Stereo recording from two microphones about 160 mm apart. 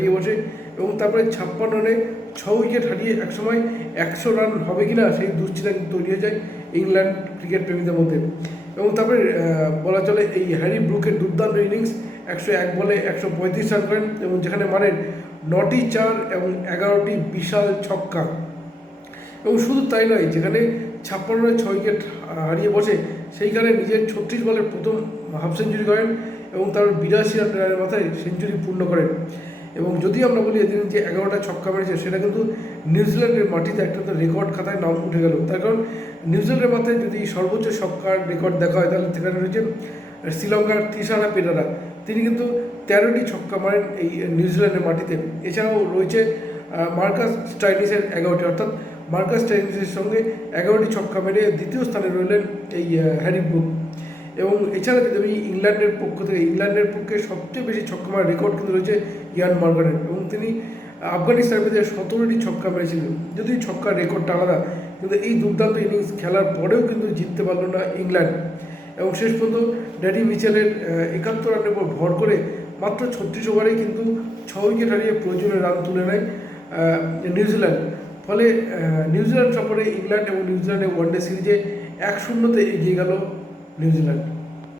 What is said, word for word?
বসে এবং তারপরে ছাপ্পান্ন রানে ছ উইকেট হারিয়ে একসময় একশো রান হবে কিনা সেই দুশ্চিন্তা তৈরি হয়ে যায় ইংল্যান্ড ক্রিকেট প্রেমীদের মধ্যে। এবং তারপরে বলা চলে এই হ্যারি ব্রুকের দুর্দান্ত ইনিংস, একশো এক বলে একশো পঁয়ত্রিশ রান করেন এবং যেখানে মারেন নটি চার এবং এগারোটি বিশাল ছক্কা। এবং শুধু তাই নয়, যেখানে ছাপ্পান্ন রানে ছ উইকেট হারিয়ে বসে সেইখানে নিজের ছত্রিশ বলের প্রথম হাফ সেঞ্চুরি করেন এবং তারপর বিরাশি রানের মাথায় সেঞ্চুরি পূর্ণ করেন। এবং যদি আমরা বলি এদিন যে এগারোটা ছক্কা মেরেছে সেটা কিন্তু নিউজিল্যান্ডের মাটিতে একটা রেকর্ড খাতায় নাম উঠে গেল। তার কারণ নিউজিল্যান্ডের মাথায় যদি সর্বোচ্চ ছক্কার রেকর্ড দেখা হয় তাহলে সেখানে রয়েছে শ্রীলঙ্কার থিসারা পেরেরা, তিনি কিন্তু তেরোটি ছক্কা মারেন এই নিউজিল্যান্ডের মাটিতে। এছাড়াও রয়েছে মার্কাস স্টাইনিসের এগারোটি, অর্থাৎ মার্কাস স্টাইনিসের সঙ্গে এগারোটি ছক্কা মেরে দ্বিতীয় স্থানে রইলেন এই হ্যারি ব্রুক। এবং এছাড়া যদি আমি ইংল্যান্ডের পক্ষ থেকে ইংল্যান্ডের পক্ষে সবচেয়ে বেশি ছক্কা মারার রেকর্ড কিন্তু রয়েছে ইয়ান মর্গানের, এবং তিনি আফগানিস্তানের মধ্যে সতেরোটি ছক্কা মেরেছিলেন। যদি ছক্কার রেকর্ডটা আলাদা, কিন্তু এই দুর্দান্ত ইনিংস খেলার পরেও কিন্তু জিততে পারল না ইংল্যান্ড। এবং শেষ পর্যন্ত ড্যানি মিচেলের একাত্তর রানের উপর ভর করে মাত্র ছত্রিশ ওভারেই কিন্তু ছ উইকেট হারিয়ে প্রয়োজনীয় রান তুলে নেয় নিউজিল্যান্ড। ফলে নিউজিল্যান্ড সফরে ইংল্যান্ড এবং নিউজিল্যান্ডের ওয়ানডে সিরিজে এক শূন্যতে এগিয়ে গেল নিউজিল্যান্ড।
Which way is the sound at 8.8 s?
15° left (ahead or behind).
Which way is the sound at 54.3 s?
15° left (ahead or behind).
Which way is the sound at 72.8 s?
15° left (ahead or behind).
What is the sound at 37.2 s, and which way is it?
A man's voice, 20° left (ahead or behind).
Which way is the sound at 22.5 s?
15° left (ahead or behind).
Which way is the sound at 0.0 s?
15° left (ahead or behind).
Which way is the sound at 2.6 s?
15° left (ahead or behind).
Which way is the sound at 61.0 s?
15° left (ahead or behind).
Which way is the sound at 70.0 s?
15° left (ahead or behind).